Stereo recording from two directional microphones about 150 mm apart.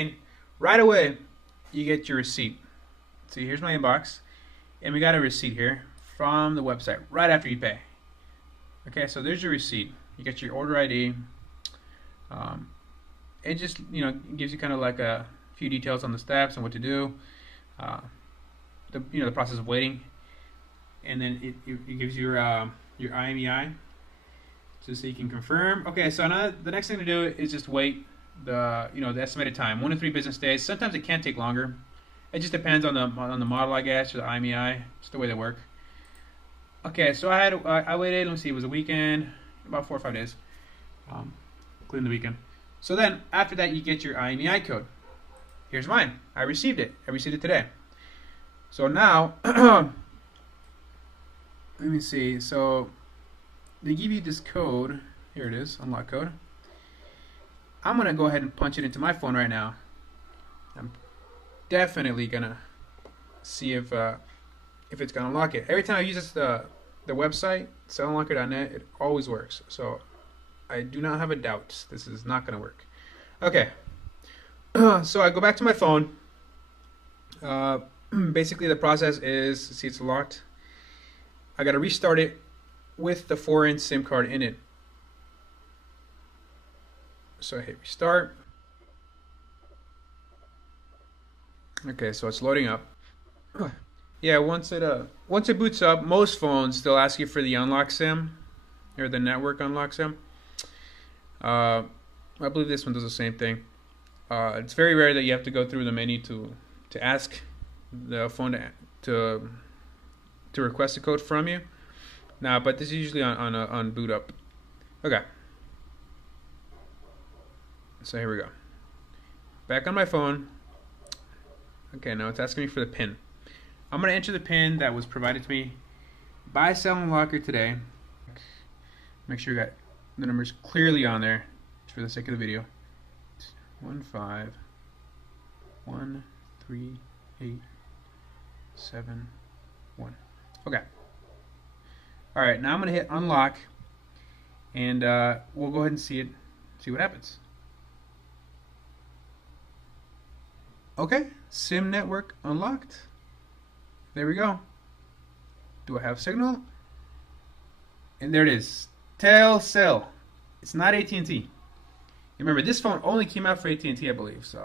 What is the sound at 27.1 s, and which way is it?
A man's voice, 5° left (ahead or behind).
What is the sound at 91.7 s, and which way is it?
Speech, 5° right (ahead or behind).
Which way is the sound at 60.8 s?
5° right (ahead or behind).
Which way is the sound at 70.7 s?
5° right (ahead or behind).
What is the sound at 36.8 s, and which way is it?
A man's voice, 10° left (ahead or behind).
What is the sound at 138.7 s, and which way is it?
Speech, 5° right (ahead or behind).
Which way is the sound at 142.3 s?
10° right (ahead or behind).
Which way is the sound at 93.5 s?
Centre (ahead or behind).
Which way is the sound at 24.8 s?
10° right (ahead or behind).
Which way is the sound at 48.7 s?
10° right (ahead or behind).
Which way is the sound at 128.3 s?
5° right (ahead or behind).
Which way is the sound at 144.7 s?
15° right (ahead or behind).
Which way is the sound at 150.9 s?
Centre (ahead or behind).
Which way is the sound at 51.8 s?
15° right (ahead or behind).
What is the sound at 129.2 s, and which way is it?
Speech, 5° right (ahead or behind).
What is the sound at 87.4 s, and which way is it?
Speech, centre (ahead or behind).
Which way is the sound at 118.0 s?
Centre (ahead or behind).